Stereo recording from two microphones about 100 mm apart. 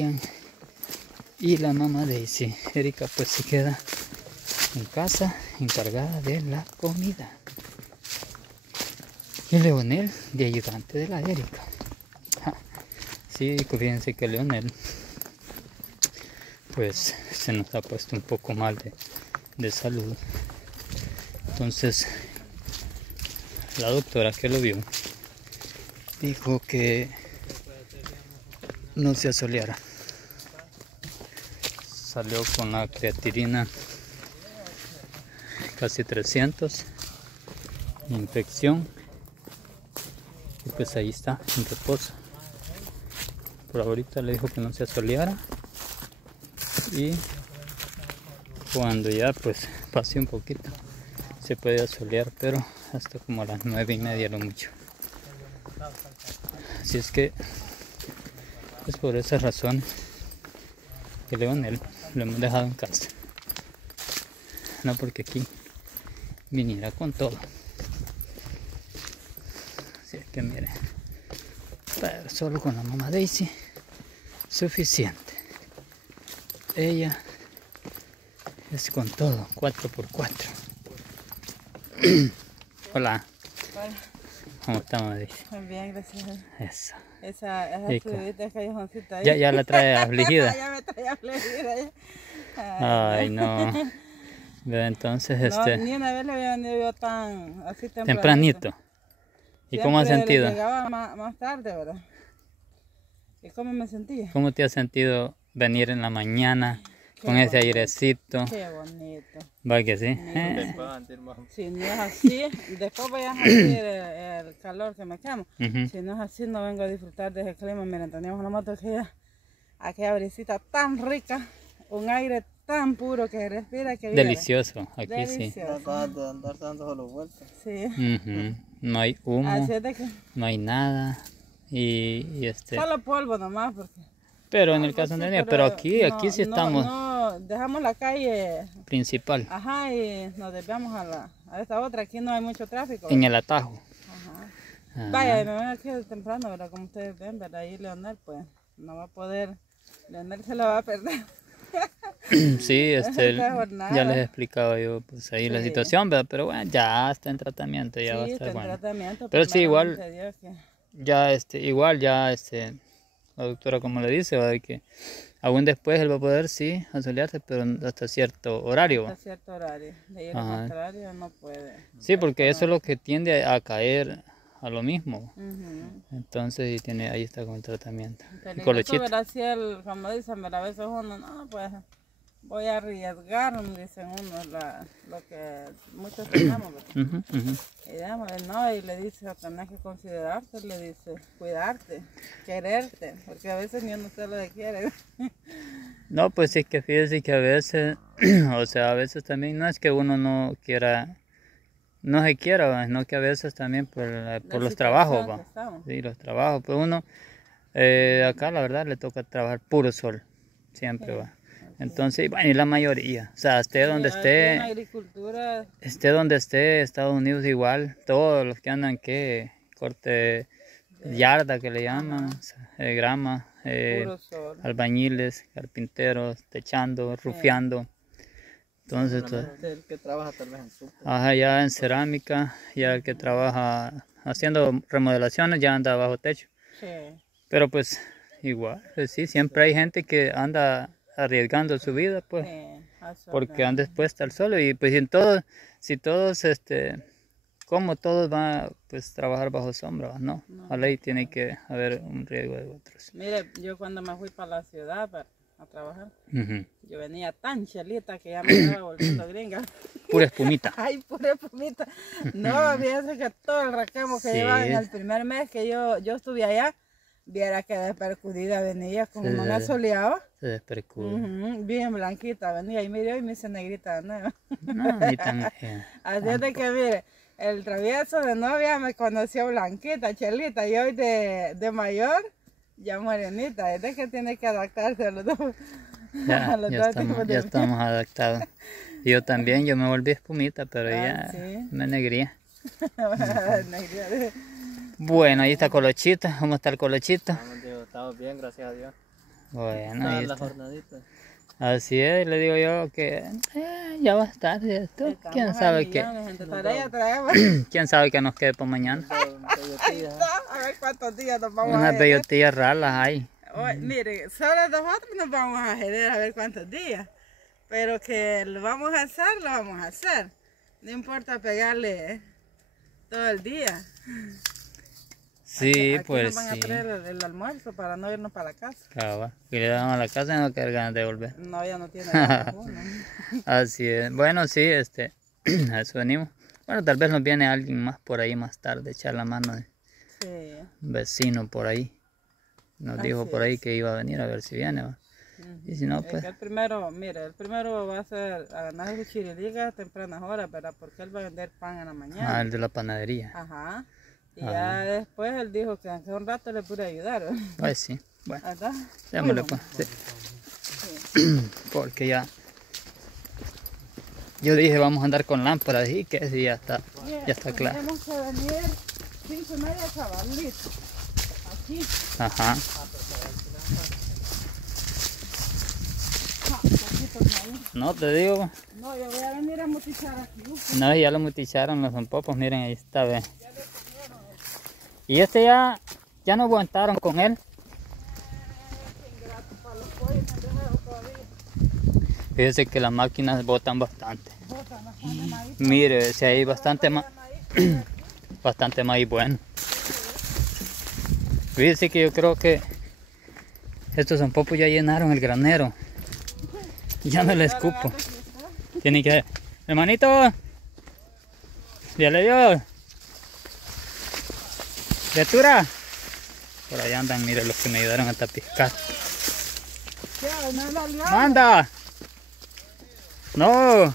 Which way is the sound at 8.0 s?
Centre (ahead or behind).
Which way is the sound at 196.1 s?
25° left (ahead or behind).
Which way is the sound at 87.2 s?
10° left (ahead or behind).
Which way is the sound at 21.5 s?
55° left (ahead or behind).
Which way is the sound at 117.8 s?
20° left (ahead or behind).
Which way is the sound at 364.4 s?
45° left (ahead or behind).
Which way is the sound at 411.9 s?
65° left (ahead or behind).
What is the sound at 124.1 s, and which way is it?
Speech, 55° left (ahead or behind).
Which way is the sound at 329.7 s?
55° left (ahead or behind).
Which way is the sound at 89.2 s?
35° left (ahead or behind).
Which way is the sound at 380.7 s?
45° left (ahead or behind).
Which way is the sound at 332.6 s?
25° left (ahead or behind).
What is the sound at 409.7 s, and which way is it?
Speech, 70° left (ahead or behind).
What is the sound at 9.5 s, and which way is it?
Speech, 55° left (ahead or behind).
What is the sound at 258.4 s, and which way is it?
Speech, 30° left (ahead or behind).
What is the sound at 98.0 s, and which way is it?
Speech, 30° left (ahead or behind).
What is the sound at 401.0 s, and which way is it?
Speech, 20° left (ahead or behind).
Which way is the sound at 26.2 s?
55° left (ahead or behind).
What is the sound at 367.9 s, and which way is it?
Speech, 10° left (ahead or behind).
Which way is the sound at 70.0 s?
30° left (ahead or behind).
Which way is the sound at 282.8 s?
10° left (ahead or behind).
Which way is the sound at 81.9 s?
40° left (ahead or behind).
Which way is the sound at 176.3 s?
55° left (ahead or behind).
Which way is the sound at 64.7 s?
25° left (ahead or behind).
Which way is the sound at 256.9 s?
10° left (ahead or behind).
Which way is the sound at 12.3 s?
45° left (ahead or behind).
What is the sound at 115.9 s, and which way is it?
Speech, 15° left (ahead or behind).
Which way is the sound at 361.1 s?
35° left (ahead or behind).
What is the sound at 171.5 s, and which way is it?
Speech, 45° left (ahead or behind).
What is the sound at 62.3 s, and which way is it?
Speech, 55° left (ahead or behind).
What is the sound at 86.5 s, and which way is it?
Speech, 25° left (ahead or behind).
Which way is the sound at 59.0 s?
60° left (ahead or behind).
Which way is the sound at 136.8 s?
5° left (ahead or behind).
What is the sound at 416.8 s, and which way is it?
Speech, 30° left (ahead or behind).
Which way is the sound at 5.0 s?
45° left (ahead or behind).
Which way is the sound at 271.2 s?
10° left (ahead or behind).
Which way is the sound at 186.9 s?
15° right (ahead or behind).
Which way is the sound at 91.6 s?
10° left (ahead or behind).